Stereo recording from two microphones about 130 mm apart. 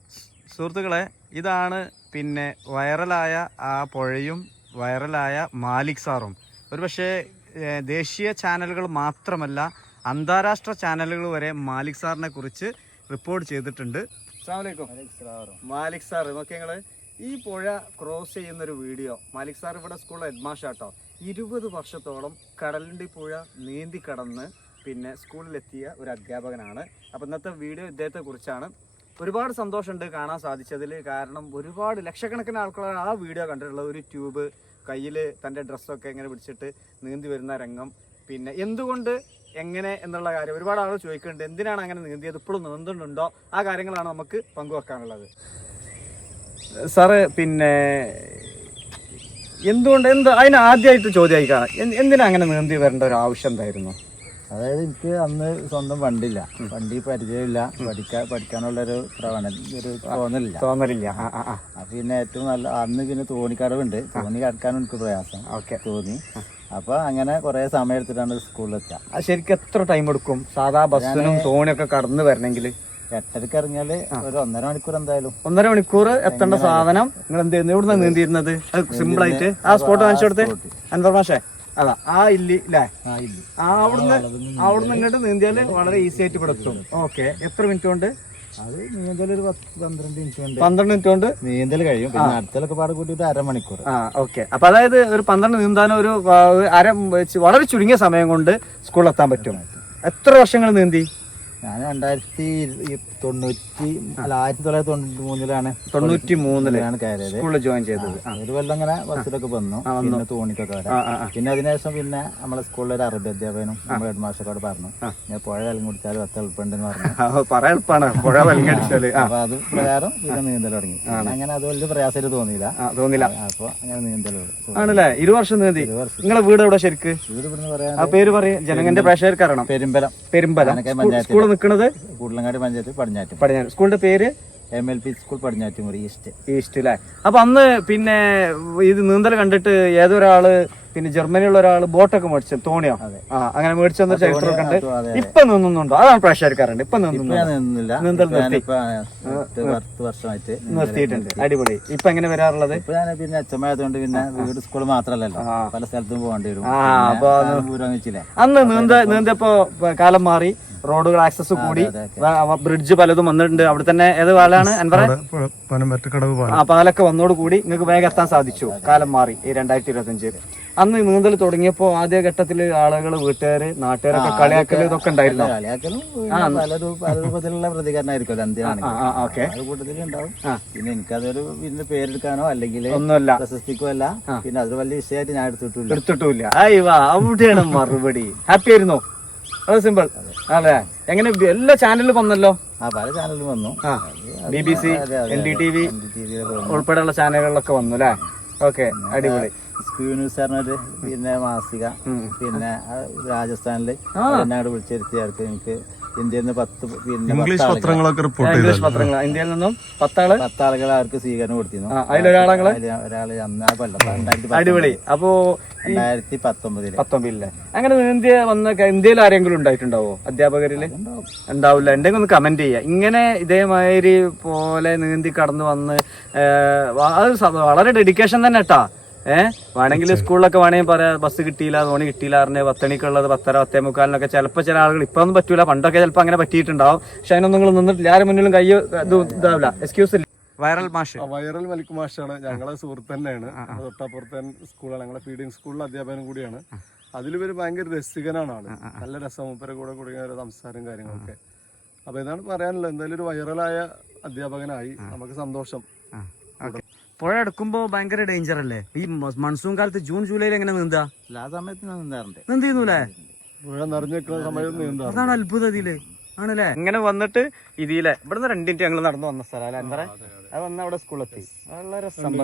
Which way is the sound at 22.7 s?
Centre (ahead or behind).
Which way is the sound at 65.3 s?
Centre (ahead or behind).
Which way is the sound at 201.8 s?
Centre (ahead or behind).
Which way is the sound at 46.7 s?
Centre (ahead or behind).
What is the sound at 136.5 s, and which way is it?
Speech, centre (ahead or behind).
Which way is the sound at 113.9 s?
Centre (ahead or behind).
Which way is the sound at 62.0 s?
15° left (ahead or behind).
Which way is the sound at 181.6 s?
5° left (ahead or behind).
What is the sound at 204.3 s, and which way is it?
Speech, centre (ahead or behind).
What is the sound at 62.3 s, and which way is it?
Speech, 5° left (ahead or behind).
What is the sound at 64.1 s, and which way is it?
Speech, centre (ahead or behind).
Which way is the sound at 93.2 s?
Centre (ahead or behind).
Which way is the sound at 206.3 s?
Centre (ahead or behind).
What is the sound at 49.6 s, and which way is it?
Speech, centre (ahead or behind).